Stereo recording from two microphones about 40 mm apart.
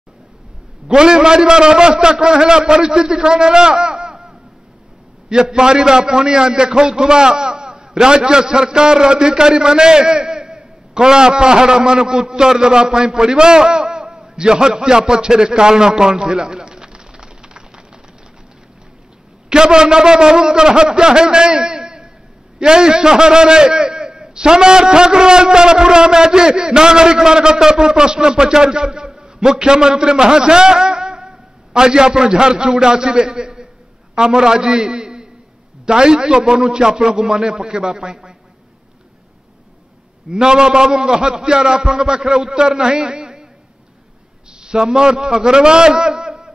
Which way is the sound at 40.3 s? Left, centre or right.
Right.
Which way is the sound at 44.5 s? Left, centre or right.
Right.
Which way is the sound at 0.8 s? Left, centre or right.
Right.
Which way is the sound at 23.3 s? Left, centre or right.
Centre.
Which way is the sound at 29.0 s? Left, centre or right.
Centre.